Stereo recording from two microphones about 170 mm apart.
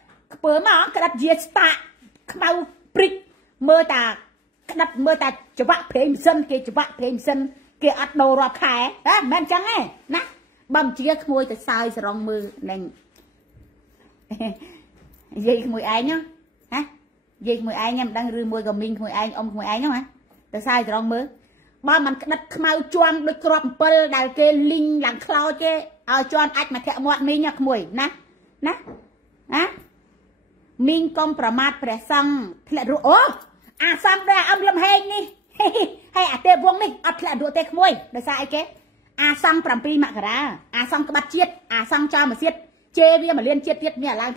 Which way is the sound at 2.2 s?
15° left (ahead or behind).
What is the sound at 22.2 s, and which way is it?
Speech, 15° left (ahead or behind).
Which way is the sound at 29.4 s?
15° left (ahead or behind).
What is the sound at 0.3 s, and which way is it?
A woman's voice, 15° left (ahead or behind).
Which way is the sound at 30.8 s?
15° left (ahead or behind).